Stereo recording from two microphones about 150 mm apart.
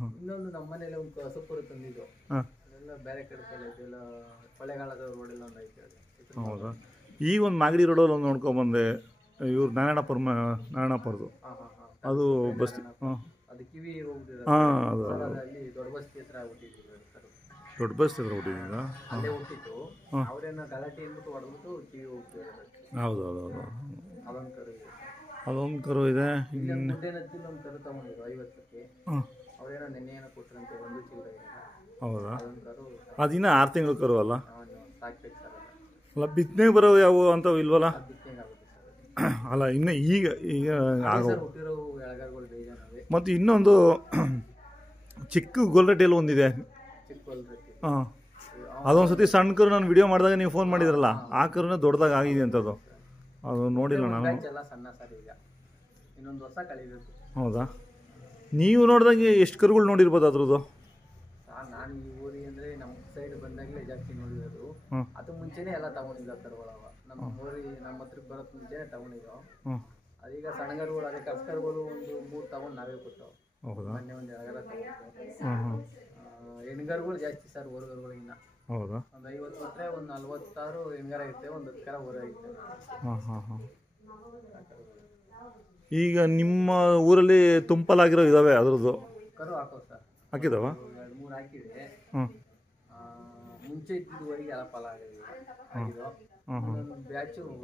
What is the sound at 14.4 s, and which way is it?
A man's voice, centre (ahead or behind).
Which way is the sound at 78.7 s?
Centre (ahead or behind).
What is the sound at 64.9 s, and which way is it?
A man's voice, centre (ahead or behind).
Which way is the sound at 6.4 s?
Centre (ahead or behind).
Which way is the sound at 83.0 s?
Centre (ahead or behind).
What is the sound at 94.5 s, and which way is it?
A man's voice, 5° left (ahead or behind).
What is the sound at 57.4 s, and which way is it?
A man's voice, 5° left (ahead or behind).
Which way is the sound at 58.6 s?
5° left (ahead or behind).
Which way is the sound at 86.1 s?
15° right (ahead or behind).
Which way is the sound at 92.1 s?
Centre (ahead or behind).